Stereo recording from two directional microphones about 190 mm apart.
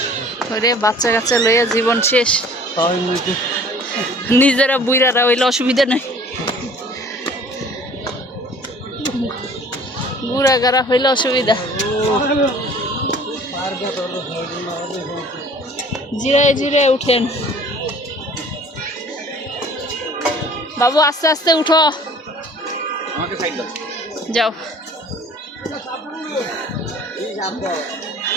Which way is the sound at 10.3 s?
20° left (ahead or behind).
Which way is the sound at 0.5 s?
20° left (ahead or behind).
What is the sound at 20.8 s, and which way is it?
Speech, 15° left (ahead or behind).